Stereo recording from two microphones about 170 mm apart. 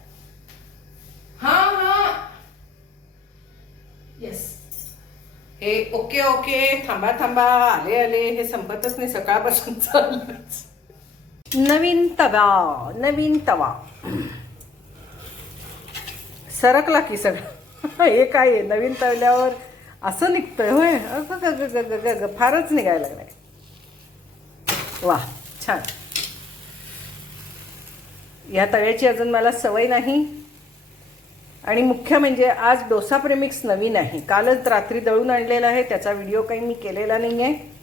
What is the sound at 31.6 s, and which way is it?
A woman's voice, 20° right (ahead or behind).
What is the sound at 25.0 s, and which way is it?
Speech, 5° left (ahead or behind).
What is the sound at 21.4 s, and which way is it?
A woman's voice, 25° right (ahead or behind).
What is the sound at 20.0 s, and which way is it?
A woman's voice, 15° right (ahead or behind).